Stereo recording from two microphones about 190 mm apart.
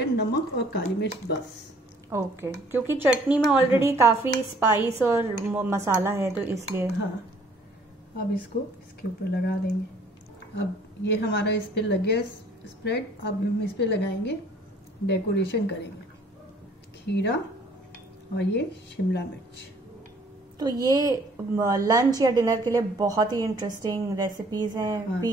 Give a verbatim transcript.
नमक और काली मिर्च बस। Okay okay. क्योंकि चटनी में ऑलरेडी काफी स्पाइस और मसाला है तो इसलिए। हाँ, अब इसको इसके ऊपर लगा देंगे। अब ये हमारा इस पे लग गया स्प्रेड। अब हम इस पे लगाएंगे, डेकोरेशन करेंगे खीरा और ये शिमला मिर्च। तो ये लंच या डिनर के लिए बहुत ही इंटरेस्टिंग रेसिपीज हैं। हाँ।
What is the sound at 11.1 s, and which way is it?
A woman's voice, 60° left (ahead or behind).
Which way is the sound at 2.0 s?
15° right (ahead or behind).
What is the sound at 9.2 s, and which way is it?
A woman's voice, 60° left (ahead or behind).